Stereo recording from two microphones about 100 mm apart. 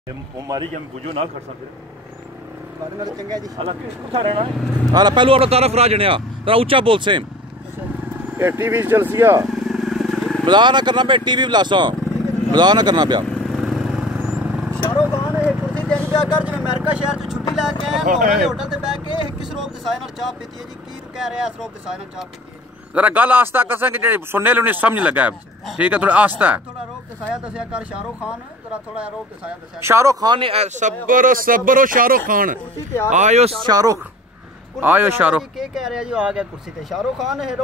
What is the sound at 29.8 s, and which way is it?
Speech, 25° right (ahead or behind).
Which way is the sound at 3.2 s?
40° right (ahead or behind).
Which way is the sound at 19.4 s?
5° right (ahead or behind).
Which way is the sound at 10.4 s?
50° right (ahead or behind).